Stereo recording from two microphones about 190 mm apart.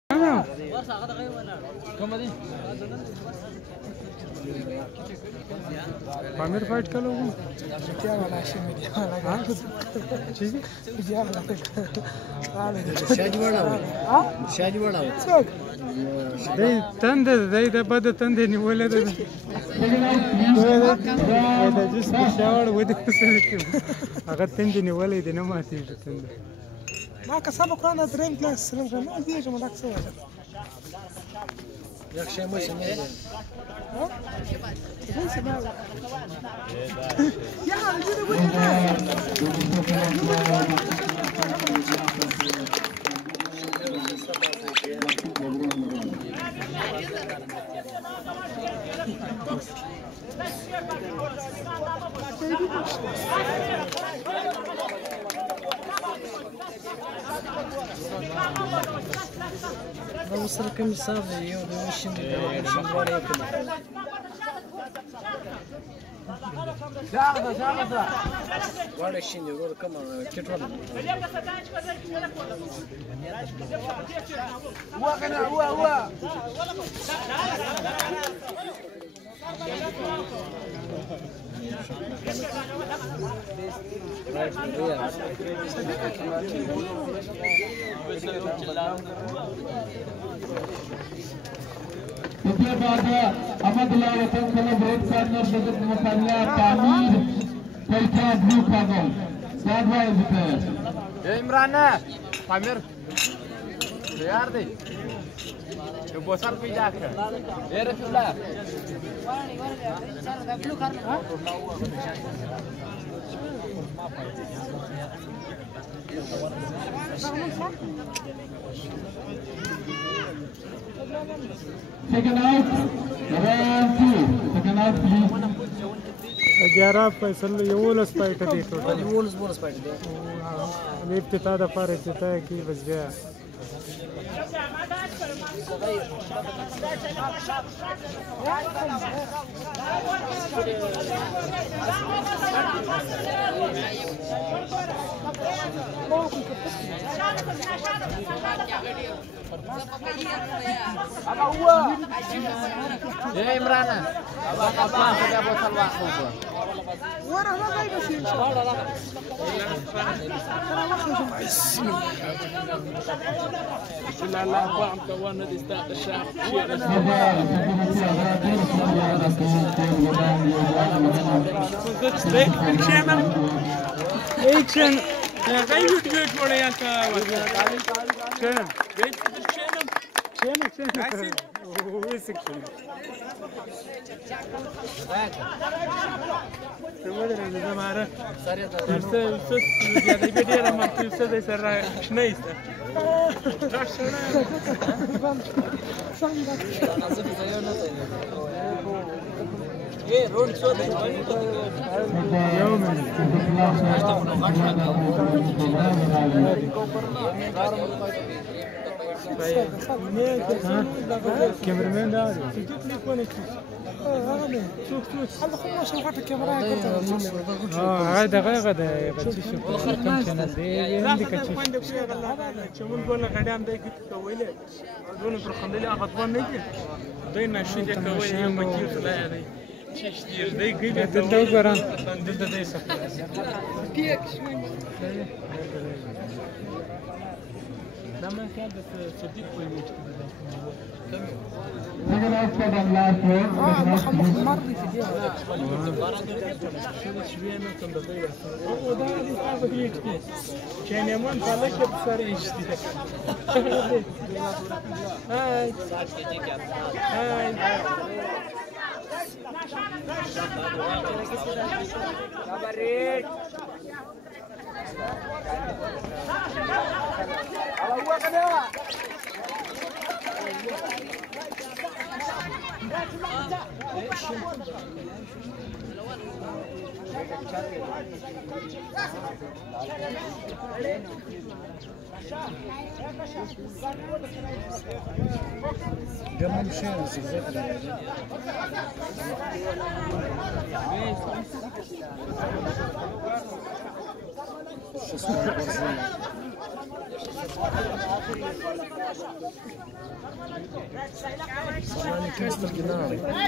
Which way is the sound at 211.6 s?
Centre (ahead or behind).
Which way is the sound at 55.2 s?
25° left (ahead or behind).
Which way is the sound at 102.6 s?
Centre (ahead or behind).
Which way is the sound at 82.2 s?
Centre (ahead or behind).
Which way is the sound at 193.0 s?
35° left (ahead or behind).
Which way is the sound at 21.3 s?
35° right (ahead or behind).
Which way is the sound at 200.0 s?
30° right (ahead or behind).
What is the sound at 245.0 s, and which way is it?
A man's voice, centre (ahead or behind).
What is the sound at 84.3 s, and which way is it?
Speech, centre (ahead or behind).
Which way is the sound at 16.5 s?
20° right (ahead or behind).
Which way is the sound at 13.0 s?
40° right (ahead or behind).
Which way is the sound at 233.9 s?
Centre (ahead or behind).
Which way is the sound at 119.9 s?
35° right (ahead or behind).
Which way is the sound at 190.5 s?
5° left (ahead or behind).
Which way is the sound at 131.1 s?
25° right (ahead or behind).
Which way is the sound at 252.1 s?
30° right (ahead or behind).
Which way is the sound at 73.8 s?
Centre (ahead or behind).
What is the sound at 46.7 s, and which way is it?
Chatter, centre (ahead or behind).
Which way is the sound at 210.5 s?
20° left (ahead or behind).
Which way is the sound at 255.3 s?
25° right (ahead or behind).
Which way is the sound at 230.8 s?
Centre (ahead or behind).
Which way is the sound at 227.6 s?
Centre (ahead or behind).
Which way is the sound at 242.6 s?
5° left (ahead or behind).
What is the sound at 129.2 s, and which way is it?
Speech, 70° right (ahead or behind).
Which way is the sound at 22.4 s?
10° left (ahead or behind).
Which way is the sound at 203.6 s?
30° right (ahead or behind).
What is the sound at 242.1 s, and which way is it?
A man's voice, 15° left (ahead or behind).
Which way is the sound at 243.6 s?
40° left (ahead or behind).